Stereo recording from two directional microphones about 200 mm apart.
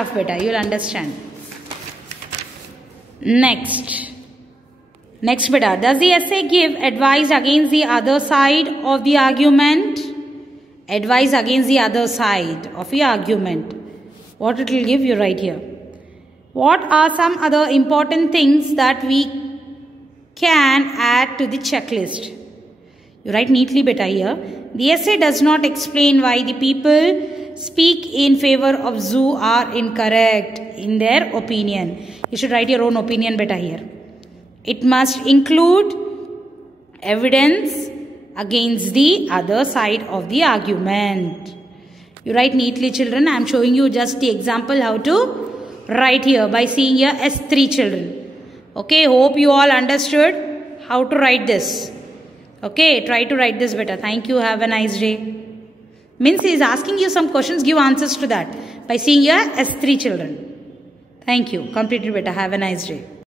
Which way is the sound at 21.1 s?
Centre (ahead or behind).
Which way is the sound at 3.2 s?
5° right (ahead or behind).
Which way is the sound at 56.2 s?
Centre (ahead or behind).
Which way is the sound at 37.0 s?
5° left (ahead or behind).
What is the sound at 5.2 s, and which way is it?
A woman's voice, centre (ahead or behind).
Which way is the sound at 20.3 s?
Centre (ahead or behind).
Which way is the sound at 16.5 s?
5° right (ahead or behind).